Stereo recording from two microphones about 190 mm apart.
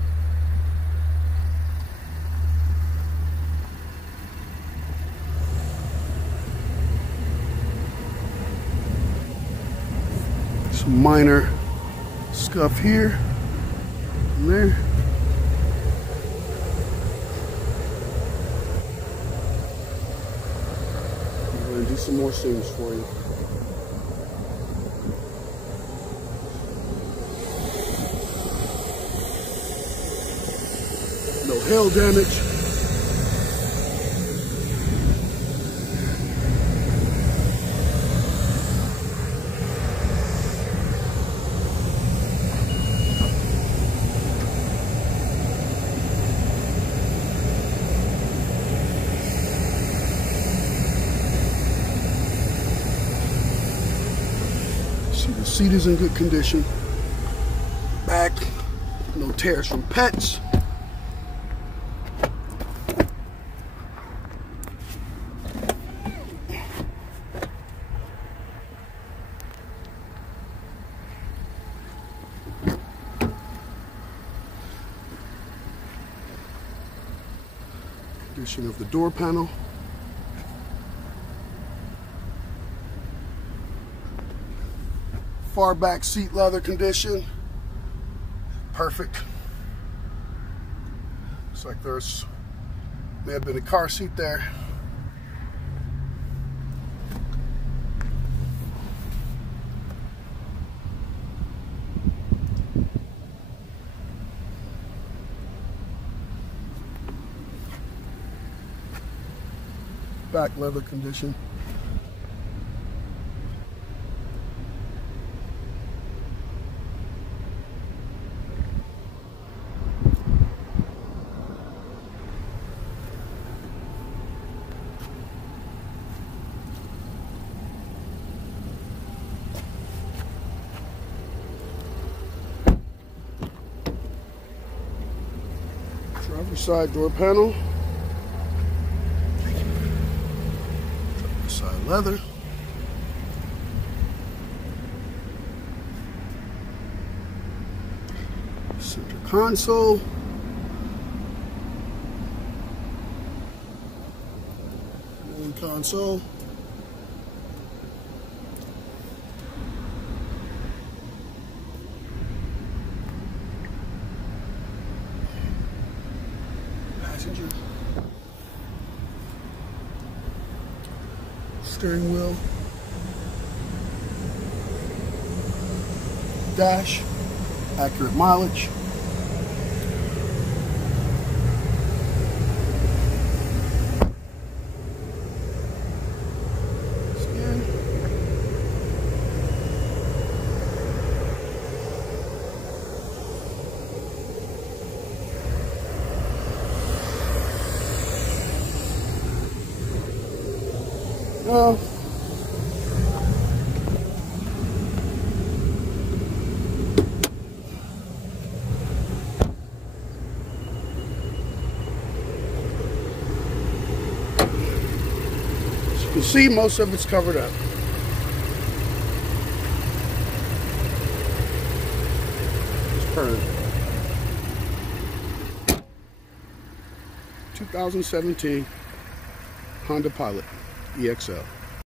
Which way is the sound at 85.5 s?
Centre (ahead or behind).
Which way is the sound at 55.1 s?
Centre (ahead or behind).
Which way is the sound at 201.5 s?
30° right (ahead or behind).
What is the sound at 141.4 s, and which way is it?
Vehicle, 5° left (ahead or behind).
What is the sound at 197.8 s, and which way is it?
Vehicle, 35° left (ahead or behind).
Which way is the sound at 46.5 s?
45° right (ahead or behind).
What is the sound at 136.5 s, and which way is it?
Speech, 5° left (ahead or behind).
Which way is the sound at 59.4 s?
Centre (ahead or behind).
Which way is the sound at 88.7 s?
5° left (ahead or behind).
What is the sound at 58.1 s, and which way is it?
Vehicle, centre (ahead or behind).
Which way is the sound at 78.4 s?
5° left (ahead or behind).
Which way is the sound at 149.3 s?
15° right (ahead or behind).